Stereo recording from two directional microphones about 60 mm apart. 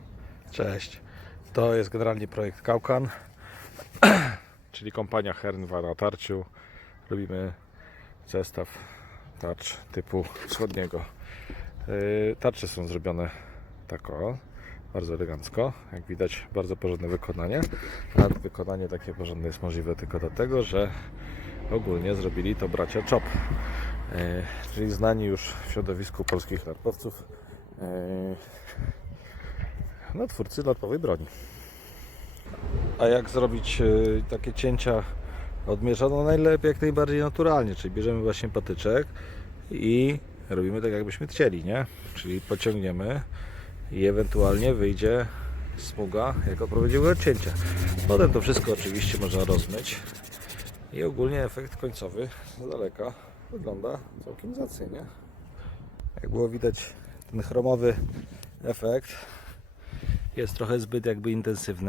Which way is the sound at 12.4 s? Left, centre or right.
Centre.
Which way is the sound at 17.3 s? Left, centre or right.
Left.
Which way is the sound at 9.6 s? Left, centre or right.
Left.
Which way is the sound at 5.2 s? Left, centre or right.
Left.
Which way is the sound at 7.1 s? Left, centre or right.
Left.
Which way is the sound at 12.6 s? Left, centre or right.
Left.